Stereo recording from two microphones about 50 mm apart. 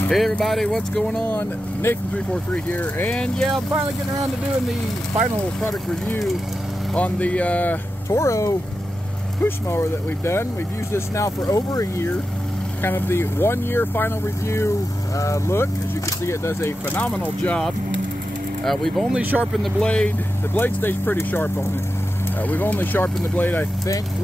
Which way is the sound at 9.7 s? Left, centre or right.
Left.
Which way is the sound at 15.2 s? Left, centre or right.
Left.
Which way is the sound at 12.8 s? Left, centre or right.
Left.